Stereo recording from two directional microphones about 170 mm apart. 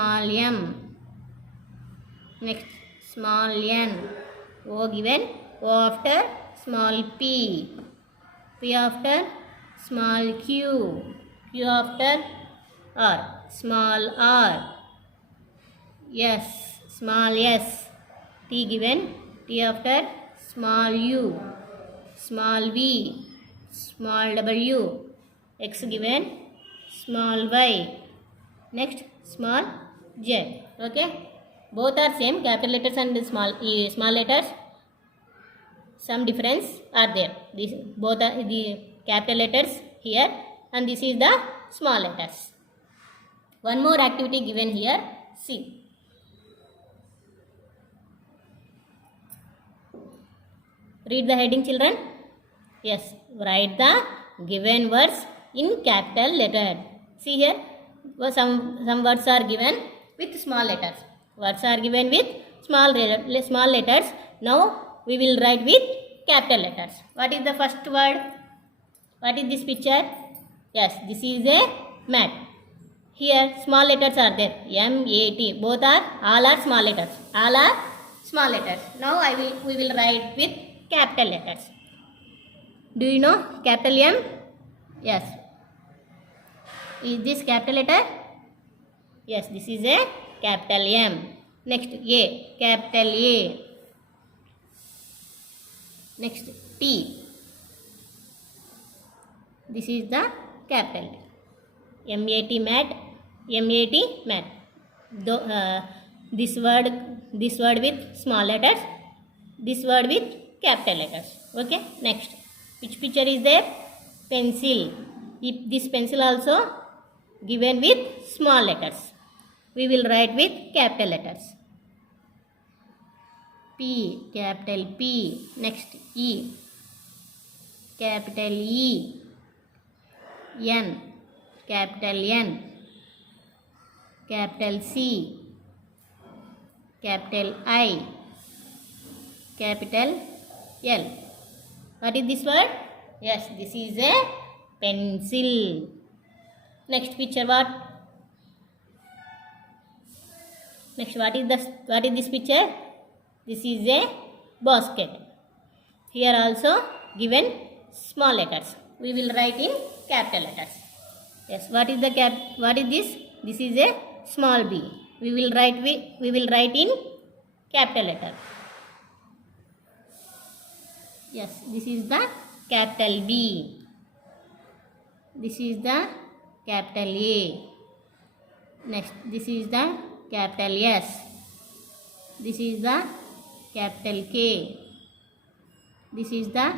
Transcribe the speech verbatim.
small m. Next small n. O given. O after small p. P after small q. Q after r. Small r. S. Small s. T given. T after small u. Small v. Small w. X given. Small y. Next small z. Okay. Both are same, capital letters and small uh, small letters. Some difference are there. This both are the capital letters here, and this is the small letters. One more activity given here. See. Read the heading, children. Yes. Write the given words in capital letter. See here. Some some words are given with small letters. Words are given with small small letters. Now we will write with capital letters. What is the first word? What is this picture? Yes, this is a mat. Here small letters are there. M, A, T. Both are, all are small letters. All are small letters. Now I will we will write with capital letters. Do you know capital M? Yes. Is this capital letter? Yes, this is a capital M. Next A, capital A. Next T. This is the capital. M A T mat. M A T mat. Do, uh, this word, this word with small letters. This word with capital letters. Okay. Next, which picture is there? Pencil. If this pencil also given with small letters, we will write with capital letters. P, capital P. Next E, capital E. N, capital N. Capital C, capital I. Capital L. What is this word? Yes, this is a pencil. Next picture what? Next, what is this? What is this picture? This is a basket. Here also given small letters. We will write in capital letters. Yes. What is the cap? What is this? This is a small b. We will write we we will write in capital letter. Yes. This is the capital B. This is the capital A. Next, this is the capital S. This is the capital K. This is the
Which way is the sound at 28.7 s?
50° right (ahead or behind).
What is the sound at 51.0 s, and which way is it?
Speech, 35° right (ahead or behind).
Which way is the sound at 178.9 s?
60° right (ahead or behind).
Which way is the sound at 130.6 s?
60° right (ahead or behind).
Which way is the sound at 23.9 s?
60° right (ahead or behind).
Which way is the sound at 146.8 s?
30° right (ahead or behind).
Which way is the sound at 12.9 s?
45° right (ahead or behind).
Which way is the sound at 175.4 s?
60° right (ahead or behind).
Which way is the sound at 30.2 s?
40° right (ahead or behind).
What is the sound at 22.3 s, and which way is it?
A woman's voice, 55° right (ahead or behind).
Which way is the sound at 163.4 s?
50° right (ahead or behind).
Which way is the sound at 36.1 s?
30° right (ahead or behind).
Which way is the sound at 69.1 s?
35° right (ahead or behind).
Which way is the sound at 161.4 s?
45° right (ahead or behind).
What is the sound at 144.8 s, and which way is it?
A woman's voice, 35° right (ahead or behind).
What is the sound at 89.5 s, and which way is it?
A woman's voice, 40° right (ahead or behind).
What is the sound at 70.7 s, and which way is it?
A woman's voice, 30° right (ahead or behind).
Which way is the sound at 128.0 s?
60° right (ahead or behind).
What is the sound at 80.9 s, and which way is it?
A woman's voice, 40° right (ahead or behind).